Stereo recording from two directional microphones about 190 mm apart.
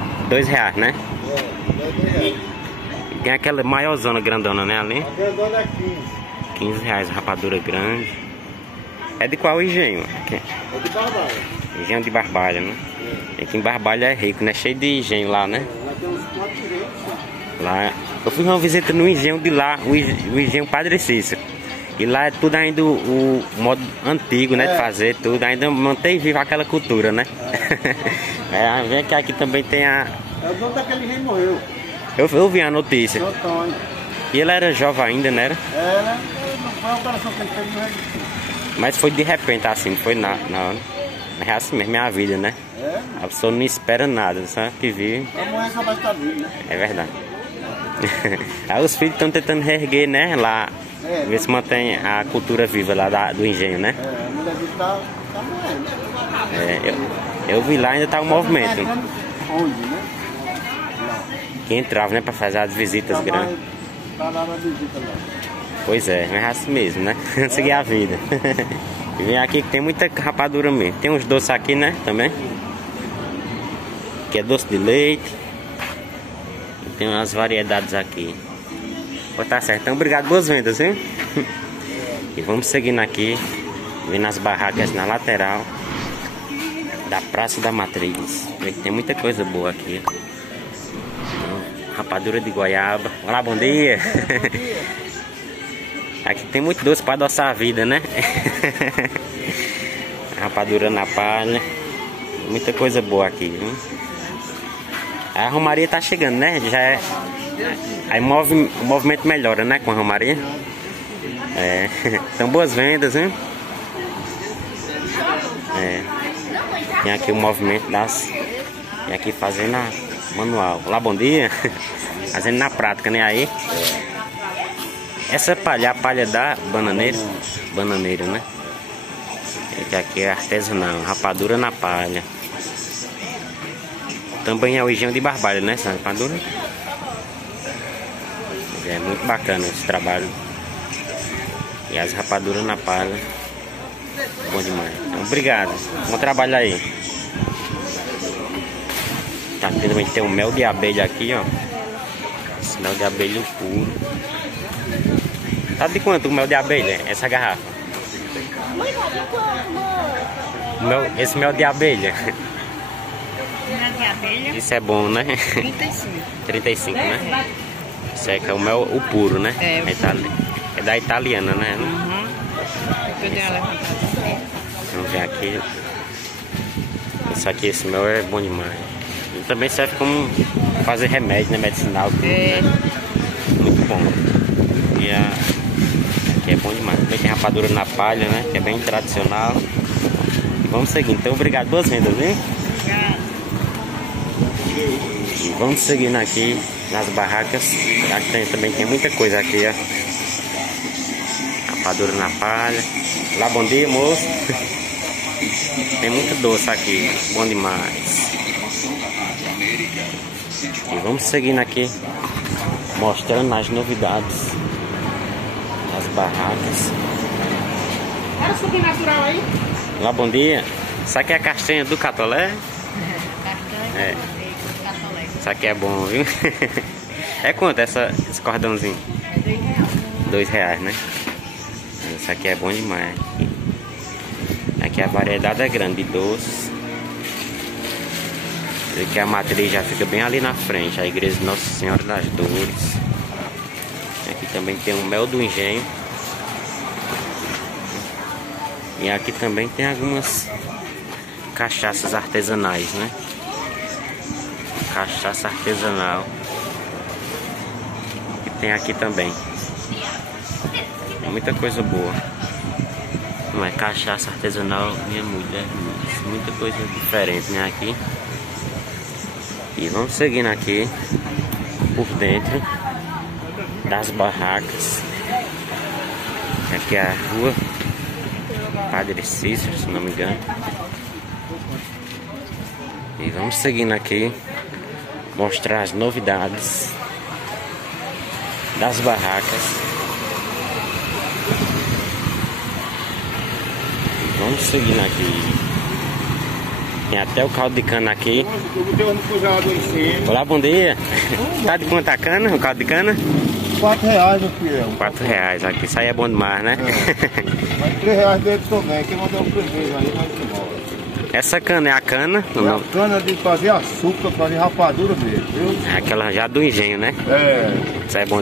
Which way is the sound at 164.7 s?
5° right (ahead or behind).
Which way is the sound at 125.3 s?
10° right (ahead or behind).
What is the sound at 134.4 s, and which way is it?
Speech, 5° right (ahead or behind).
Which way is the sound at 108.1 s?
10° right (ahead or behind).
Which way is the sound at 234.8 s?
Centre (ahead or behind).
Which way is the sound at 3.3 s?
10° right (ahead or behind).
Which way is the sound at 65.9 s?
15° right (ahead or behind).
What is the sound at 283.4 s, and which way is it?
Speech, 20° right (ahead or behind).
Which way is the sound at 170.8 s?
5° right (ahead or behind).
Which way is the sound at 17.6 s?
15° right (ahead or behind).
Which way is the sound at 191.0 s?
15° right (ahead or behind).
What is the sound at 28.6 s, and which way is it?
Speech, 20° right (ahead or behind).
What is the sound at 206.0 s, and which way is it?
Speech, centre (ahead or behind).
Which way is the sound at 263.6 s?
5° right (ahead or behind).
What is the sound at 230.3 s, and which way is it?
Speech, 10° right (ahead or behind).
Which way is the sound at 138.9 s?
5° right (ahead or behind).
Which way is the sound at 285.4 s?
25° right (ahead or behind).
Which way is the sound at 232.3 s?
5° right (ahead or behind).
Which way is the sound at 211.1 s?
15° right (ahead or behind).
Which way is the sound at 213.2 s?
25° right (ahead or behind).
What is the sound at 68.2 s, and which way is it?
Speech, 20° right (ahead or behind).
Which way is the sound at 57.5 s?
15° right (ahead or behind).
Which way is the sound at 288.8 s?
20° right (ahead or behind).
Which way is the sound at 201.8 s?
Centre (ahead or behind).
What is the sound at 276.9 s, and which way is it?
Speech, 10° right (ahead or behind).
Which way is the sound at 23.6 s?
5° right (ahead or behind).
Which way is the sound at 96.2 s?
10° right (ahead or behind).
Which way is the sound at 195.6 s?
20° right (ahead or behind).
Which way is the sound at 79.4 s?
10° right (ahead or behind).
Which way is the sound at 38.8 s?
10° right (ahead or behind).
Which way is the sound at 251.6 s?
10° right (ahead or behind).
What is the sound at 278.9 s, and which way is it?
Speech, 10° right (ahead or behind).